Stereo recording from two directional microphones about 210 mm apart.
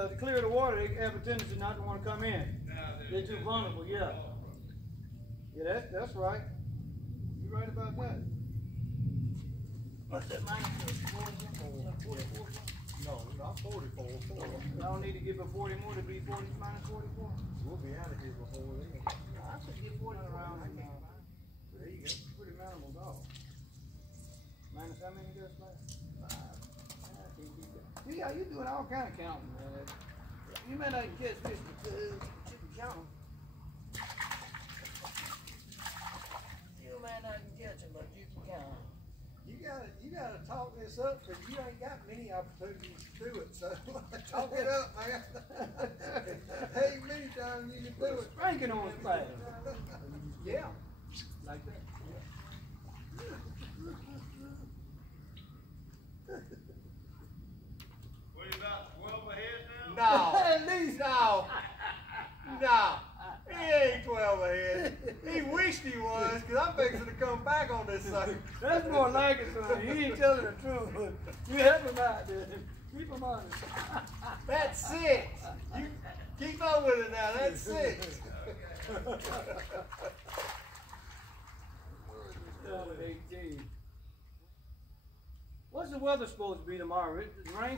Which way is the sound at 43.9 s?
15° right (ahead or behind).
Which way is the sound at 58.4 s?
55° left (ahead or behind).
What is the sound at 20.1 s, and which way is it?
Speech, 15° right (ahead or behind).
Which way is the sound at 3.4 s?
15° right (ahead or behind).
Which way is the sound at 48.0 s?
15° right (ahead or behind).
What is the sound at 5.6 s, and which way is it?
Speech, 15° right (ahead or behind).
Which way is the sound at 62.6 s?
5° right (ahead or behind).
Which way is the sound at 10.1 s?
15° right (ahead or behind).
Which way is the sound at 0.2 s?
15° right (ahead or behind).